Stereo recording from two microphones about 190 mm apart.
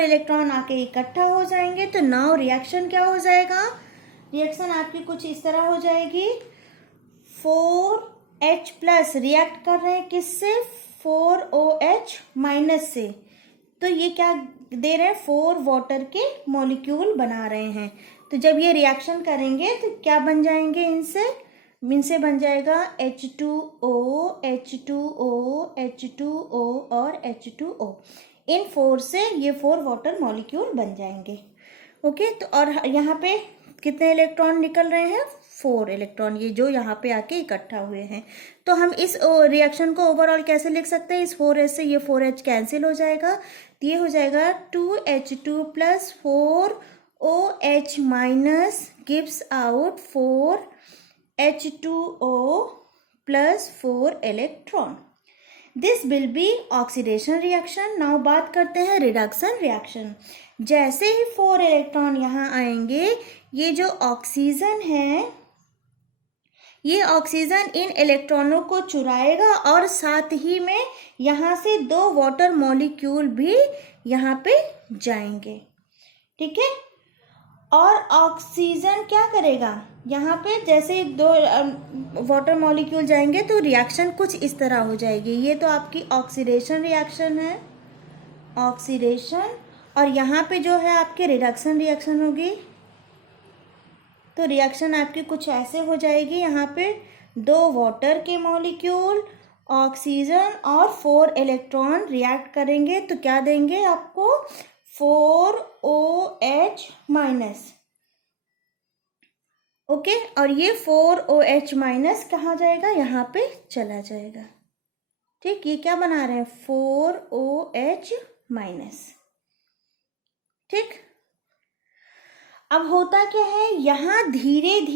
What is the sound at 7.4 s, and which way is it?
A woman's voice, 60° right (ahead or behind).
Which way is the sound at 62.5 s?
55° right (ahead or behind).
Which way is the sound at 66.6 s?
60° right (ahead or behind).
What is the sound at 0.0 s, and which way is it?
A woman's voice, 60° right (ahead or behind).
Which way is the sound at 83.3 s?
60° right (ahead or behind).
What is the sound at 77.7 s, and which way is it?
A woman's voice, 60° right (ahead or behind).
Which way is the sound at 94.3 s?
60° right (ahead or behind).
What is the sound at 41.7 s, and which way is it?
A woman's voice, 60° right (ahead or behind).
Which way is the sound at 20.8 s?
60° right (ahead or behind).